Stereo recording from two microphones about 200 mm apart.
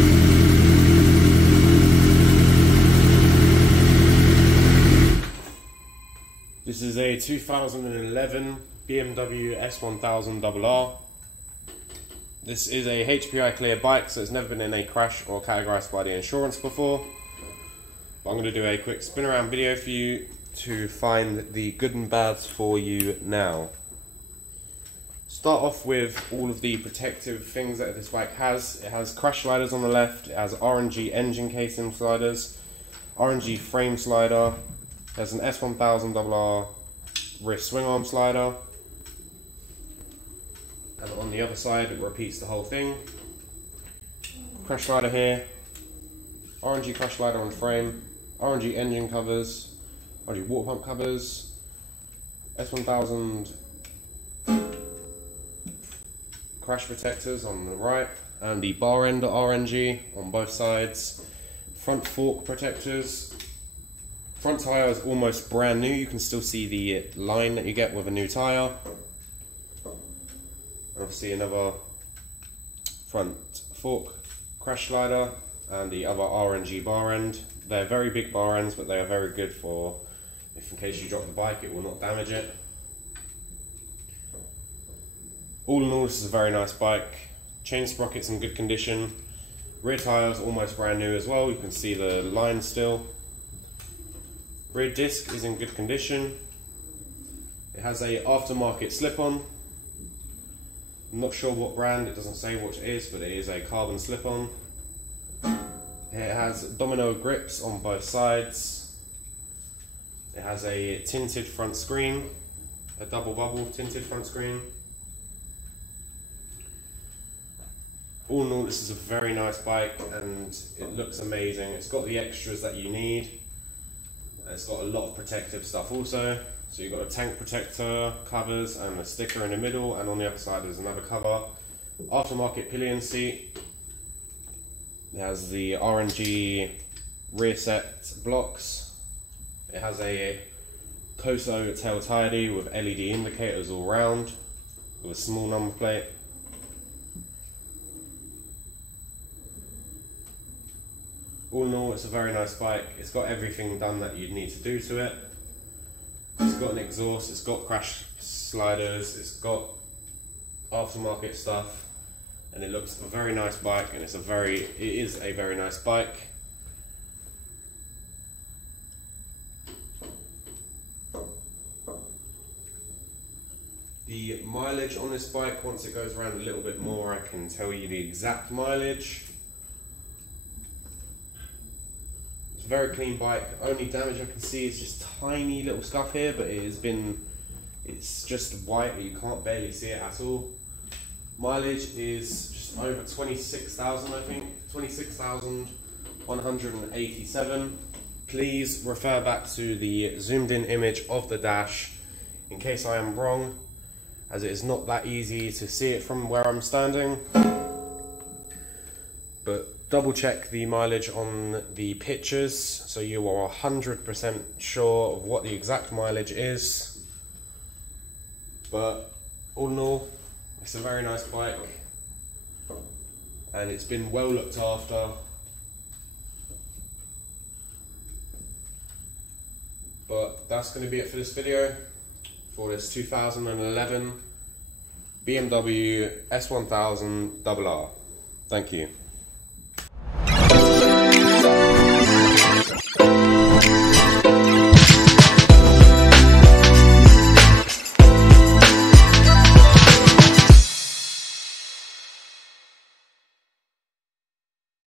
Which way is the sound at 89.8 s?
50° right (ahead or behind).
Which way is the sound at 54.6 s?
15° right (ahead or behind).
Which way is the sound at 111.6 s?
40° right (ahead or behind).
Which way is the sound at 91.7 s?
35° right (ahead or behind).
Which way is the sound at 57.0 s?
45° right (ahead or behind).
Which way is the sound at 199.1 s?
30° right (ahead or behind).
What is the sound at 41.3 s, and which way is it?
Speech, 50° right (ahead or behind).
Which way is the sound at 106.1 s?
50° right (ahead or behind).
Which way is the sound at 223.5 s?
50° right (ahead or behind).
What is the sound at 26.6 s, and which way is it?
Speech, 30° right (ahead or behind).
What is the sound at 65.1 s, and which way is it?
Speech, 40° right (ahead or behind).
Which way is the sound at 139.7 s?
50° right (ahead or behind).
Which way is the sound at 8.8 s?
30° right (ahead or behind).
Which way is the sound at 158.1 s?
40° right (ahead or behind).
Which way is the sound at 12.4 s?
30° right (ahead or behind).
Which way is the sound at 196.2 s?
30° right (ahead or behind).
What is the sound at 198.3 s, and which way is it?
A man's voice, 50° right (ahead or behind).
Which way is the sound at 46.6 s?
35° right (ahead or behind).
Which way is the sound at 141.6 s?
30° right (ahead or behind).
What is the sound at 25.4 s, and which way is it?
Speech, 15° right (ahead or behind).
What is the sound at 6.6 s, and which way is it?
A man's voice, 30° right (ahead or behind).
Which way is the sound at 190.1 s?
15° right (ahead or behind).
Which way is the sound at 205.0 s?
15° right (ahead or behind).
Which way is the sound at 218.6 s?
15° right (ahead or behind).